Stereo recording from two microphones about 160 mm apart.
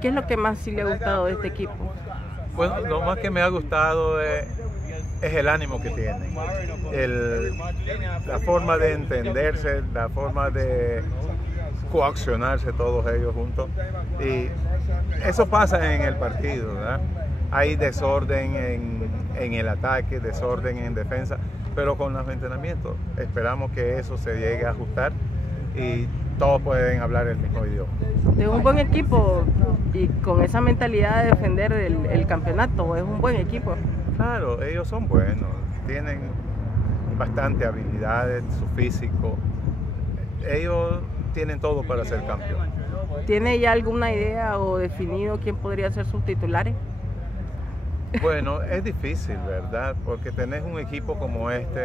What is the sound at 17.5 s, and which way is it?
Speech, 5° left (ahead or behind).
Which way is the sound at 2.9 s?
Centre (ahead or behind).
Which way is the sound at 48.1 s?
5° left (ahead or behind).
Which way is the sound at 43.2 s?
5° right (ahead or behind).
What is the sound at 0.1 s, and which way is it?
A man's voice, 5° right (ahead or behind).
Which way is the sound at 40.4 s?
5° left (ahead or behind).